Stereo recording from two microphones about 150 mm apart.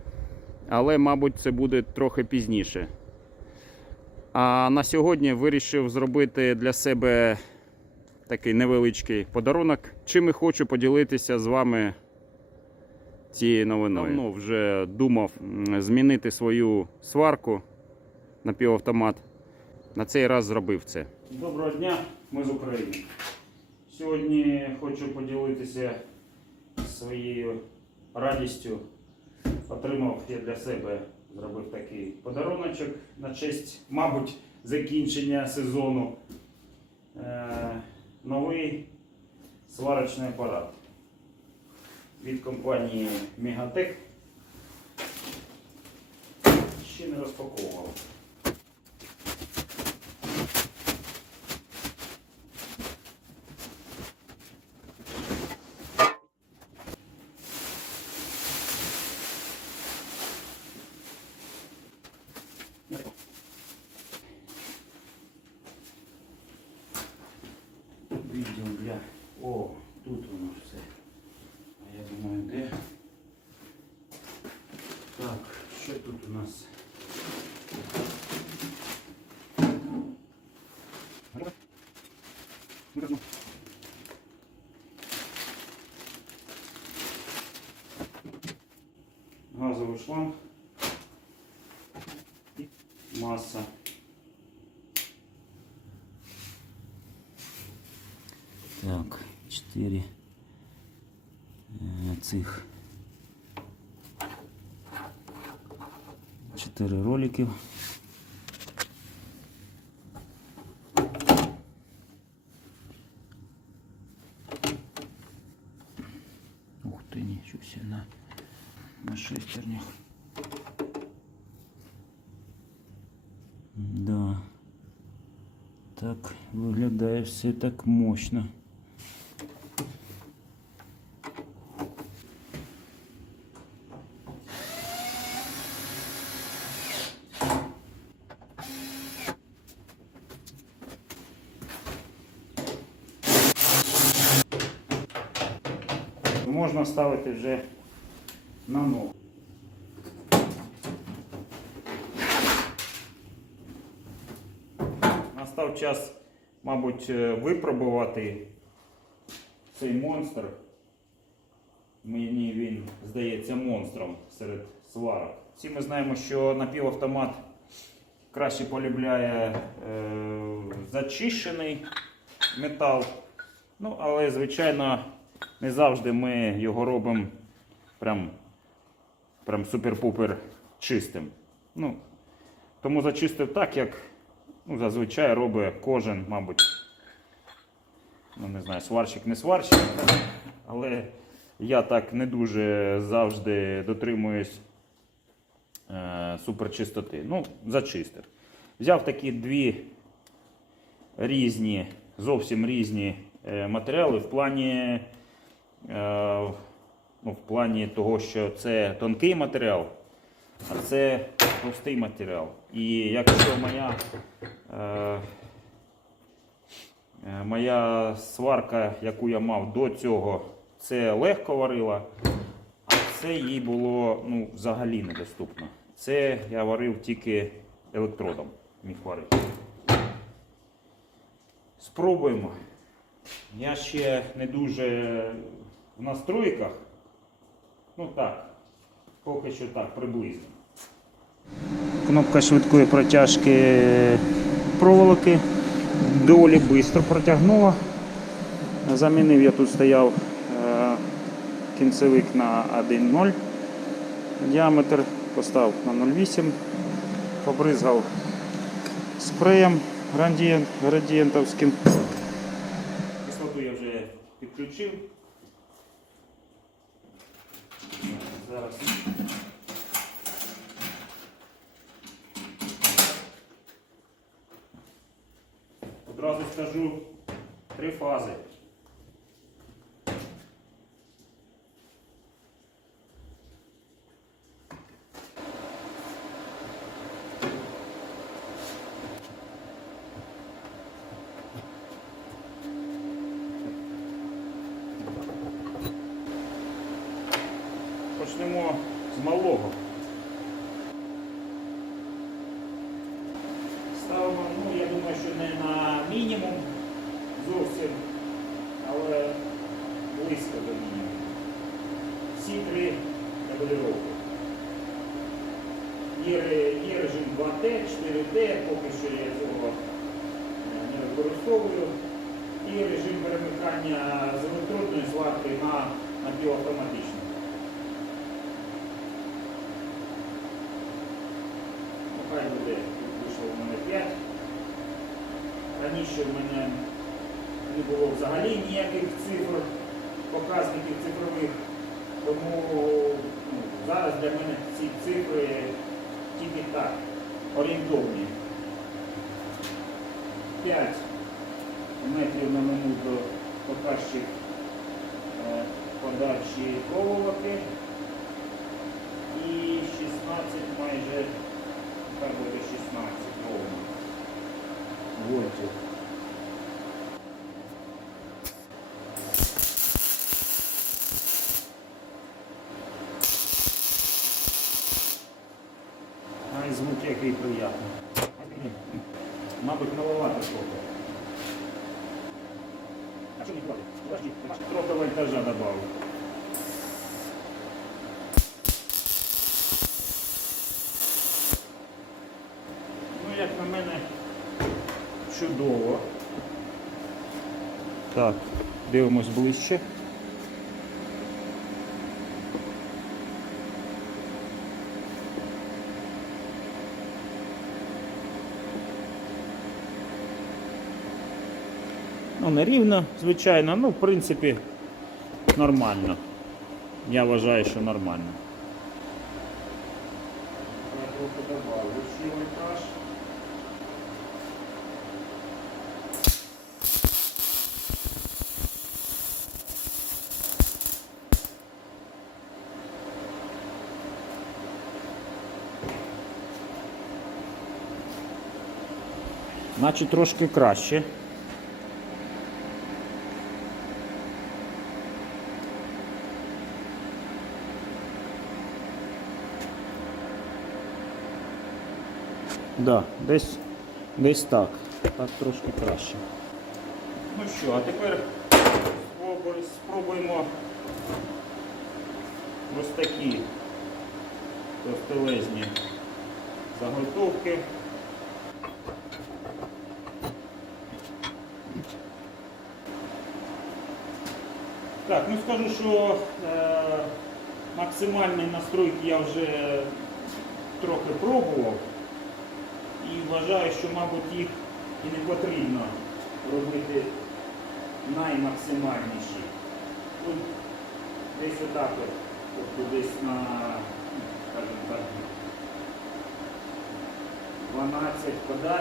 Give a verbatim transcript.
Але, мабуть, це буде трохи пізніше. А на сьогодні вирішив зробити для себе такий невеличкий подарунок, чим і хочу поділитися з вами цією новиною. Давно вже думав змінити свою сварку на півавтомат. На цей раз зробив це. Доброго дня, ми з України. Сьогодні хочу поділитися своєю радістю. Отримав я для себе, зробив такий подаруночок на честь, мабуть, закінчення сезону. Е, новий сварочний апарат від компанії Мегатек. Ще не розпаковував. Відділ для... О, тут воно все. А я думаю, де? Так, що тут у нас? Газовий шланг. Маса. Так, чотири цих чотири роликів. Ух ти, нічого себе, на, на шестернях. Да. Так виглядає все так мощно. Можна ставити вже на ногу. Настав час, мабуть, випробувати цей монстр. Мені він здається монстром серед сварок. Всі ми знаємо, що напівавтомат краще полюбляє е, зачищений метал. Ну, але, звичайно, не завжди ми його робимо прям, прям супер-пупер чистим. Ну, тому зачистив так, як ну, зазвичай робить кожен, мабуть, ну не знаю, сварщик, не сварщик, але я так не дуже завжди дотримуюсь е, суперчистоти. Ну, зачистив. Взяв такі дві різні, зовсім різні е, матеріали в плані Ну, в плані того, що це тонкий матеріал, а це товстий матеріал. І якщо моя, е, моя сварка, яку я мав до цього, це легко варила, а це їй було ну, взагалі недоступно. Це я варив тільки електродом, міг варити. Спробуємо. Я ще не дуже в настройках, ну так, поки що так, приблизно. Кнопка швидкої протяжки проволоки доволі швидко протягнула. Замінив, я тут стояв е, кінцевик на один нуль діаметр, поставив на нуль вісім, побризгав спреєм градієнт, градієнтовським. Кислоту я вже підключив. Зараз. Одразу скажу, три фази. Почнемо з малого. Ставимо, ну, я думаю, що не на мінімум зовсім, але близько до мінімуму. Всі три регулювання. Є, є режим два Т, чотири Т, поки що я цього не використовую. І режим перемикання з електродної сварки на напівавтоматичну. Хай буде, тут вийшло в мене п'ять. Раніше в мене не було взагалі ніяких цифр, показників цифрових, тому ну, зараз для мене ці цифри тільки так, орієнтовні. п'ять метрів на минуту показчик е, подачі проволоки і шістнадцять майже. Тепер буде шістнадцять ровно вольтів. Ай, звук який приємний. Мабуть, маловато трохи. А що не хватить? Трохи вольтажа добавив. Як на мене, чудово. Так, дивимось ближче. Ну, не рівно, звичайно, ну, в принципі, нормально. Я вважаю, що нормально. Я трохи добавлю ще вольтаж. Значить, трошки краще. Да, десь, десь так. Так трошки краще. Ну що, а тепер спробуємо ось такі товстелезні заготовки. Так, ну скажу, що е, максимальні настройки я вже трохи пробував і вважаю, що, мабуть, їх і не потрібно робити наймаксимальніші. Тут десь отак, тобто десь на, скажімо так, дванадцять подач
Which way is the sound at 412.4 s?
25° left (ahead or behind).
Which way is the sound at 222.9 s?
25° left (ahead or behind).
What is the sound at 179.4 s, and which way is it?
Speech, 10° right (ahead or behind).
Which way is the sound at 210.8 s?
10° left (ahead or behind).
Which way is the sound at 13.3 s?
10° right (ahead or behind).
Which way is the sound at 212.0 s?
Centre (ahead or behind).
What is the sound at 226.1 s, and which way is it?
Speech, 5° right (ahead or behind).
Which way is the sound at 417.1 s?
60° right (ahead or behind).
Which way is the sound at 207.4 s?
Centre (ahead or behind).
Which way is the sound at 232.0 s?
Centre (ahead or behind).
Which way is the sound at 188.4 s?
Centre (ahead or behind).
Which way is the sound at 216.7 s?
Centre (ahead or behind).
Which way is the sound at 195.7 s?
10° right (ahead or behind).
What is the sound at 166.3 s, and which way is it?
Speech, 25° right (ahead or behind).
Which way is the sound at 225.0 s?
15° left (ahead or behind).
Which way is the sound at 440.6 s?
15° right (ahead or behind).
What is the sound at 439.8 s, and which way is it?
Speech, 40° right (ahead or behind).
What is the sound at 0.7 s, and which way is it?
Speech, 5° right (ahead or behind).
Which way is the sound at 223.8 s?
Centre (ahead or behind).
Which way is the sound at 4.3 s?
5° right (ahead or behind).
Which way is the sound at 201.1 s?
5° right (ahead or behind).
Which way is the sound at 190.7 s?
Centre (ahead or behind).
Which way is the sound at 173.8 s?
20° right (ahead or behind).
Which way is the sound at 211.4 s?
20° left (ahead or behind).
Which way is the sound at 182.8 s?
10° right (ahead or behind).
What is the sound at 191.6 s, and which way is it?
Speech, 10° right (ahead or behind).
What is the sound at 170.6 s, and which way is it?
A man's voice, 5° left (ahead or behind).